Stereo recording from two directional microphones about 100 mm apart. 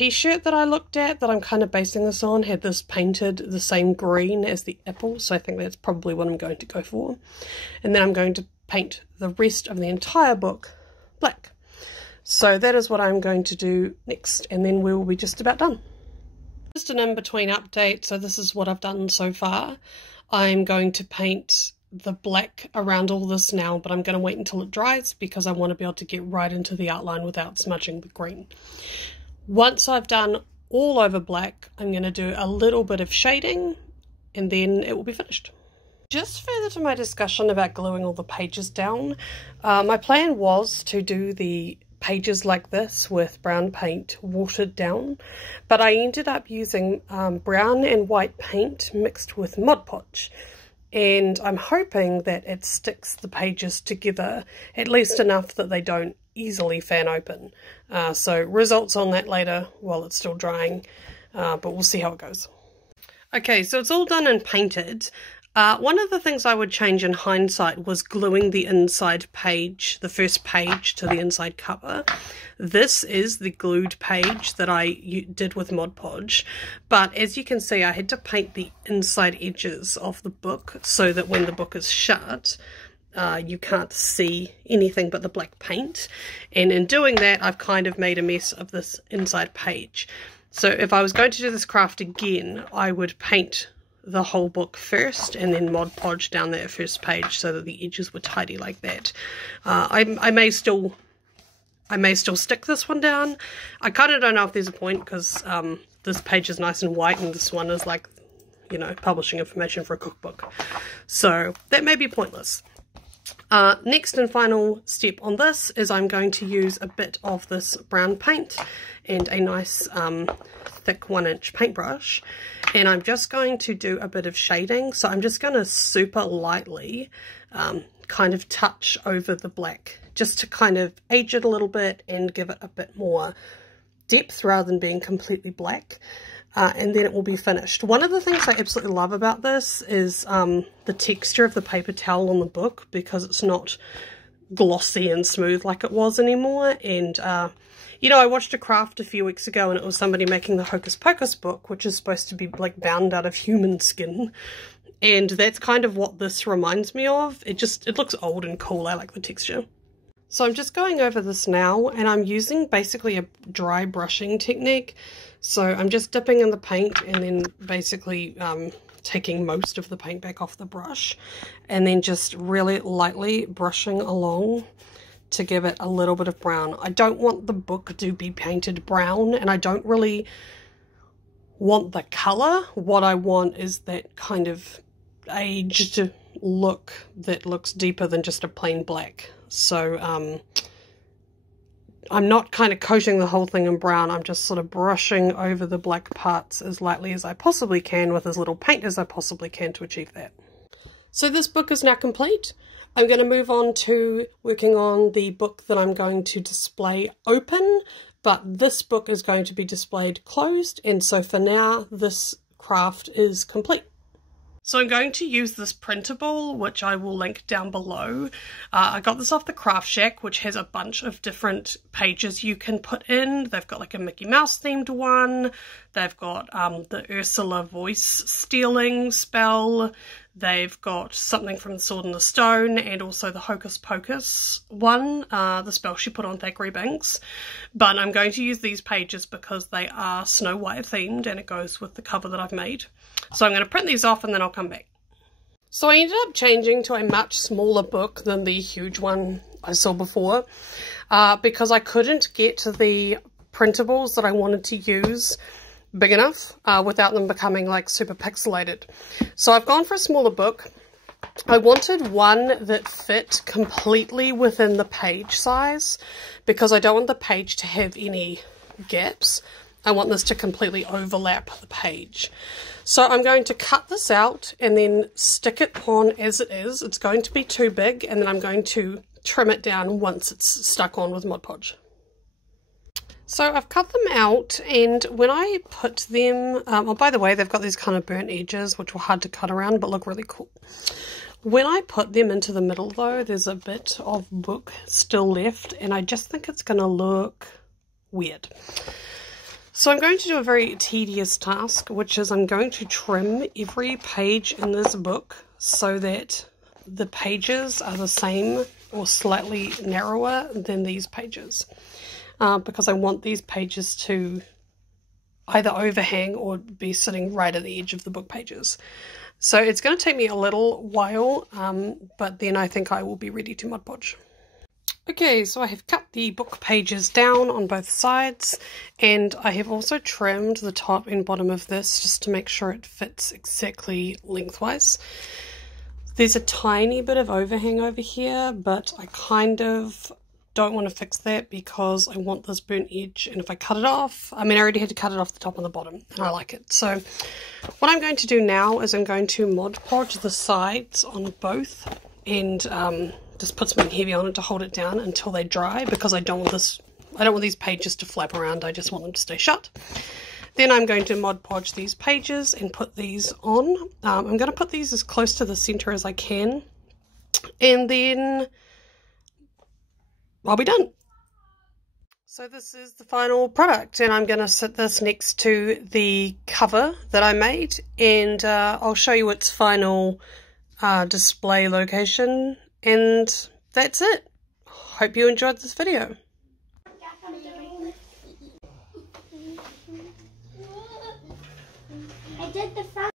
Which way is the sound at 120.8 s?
25° left (ahead or behind).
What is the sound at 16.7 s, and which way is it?
Speech, 90° left.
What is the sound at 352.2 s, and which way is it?
Speech, 20° left (ahead or behind).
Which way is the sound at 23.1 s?
90° left.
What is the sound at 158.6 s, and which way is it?
Speech, 15° left (ahead or behind).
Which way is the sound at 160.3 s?
85° left.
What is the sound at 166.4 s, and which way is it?
Speech, 65° left (ahead or behind).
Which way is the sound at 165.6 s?
85° left.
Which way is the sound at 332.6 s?
15° left (ahead or behind).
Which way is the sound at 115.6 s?
20° left (ahead or behind).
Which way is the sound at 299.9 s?
15° left (ahead or behind).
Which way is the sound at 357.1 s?
5° left (ahead or behind).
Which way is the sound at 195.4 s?
20° right (ahead or behind).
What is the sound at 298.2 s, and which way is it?
A woman's voice, 55° left (ahead or behind).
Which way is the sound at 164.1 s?
75° left (ahead or behind).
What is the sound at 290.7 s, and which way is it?
Speech, 45° left (ahead or behind).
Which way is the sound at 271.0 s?
60° left (ahead or behind).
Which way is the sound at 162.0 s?
75° left (ahead or behind).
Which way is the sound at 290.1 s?
30° left (ahead or behind).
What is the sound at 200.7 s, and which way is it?
Speech, 60° left (ahead or behind).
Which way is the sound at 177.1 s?
55° left (ahead or behind).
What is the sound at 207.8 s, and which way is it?
Speech, 65° left (ahead or behind).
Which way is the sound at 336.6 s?
30° left (ahead or behind).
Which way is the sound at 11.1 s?
40° left (ahead or behind).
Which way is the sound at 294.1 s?
80° left.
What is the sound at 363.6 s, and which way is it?
Speech, 35° left (ahead or behind).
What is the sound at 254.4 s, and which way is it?
Speech, 30° left (ahead or behind).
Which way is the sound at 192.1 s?
60° left (ahead or behind).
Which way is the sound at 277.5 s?
60° left (ahead or behind).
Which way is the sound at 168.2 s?
75° left (ahead or behind).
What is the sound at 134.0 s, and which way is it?
Speech, 35° left (ahead or behind).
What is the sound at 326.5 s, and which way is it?
Speech, 35° left (ahead or behind).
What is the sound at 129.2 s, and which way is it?
Speech, 20° left (ahead or behind).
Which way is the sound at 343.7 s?
55° left (ahead or behind).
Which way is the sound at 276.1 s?
65° left (ahead or behind).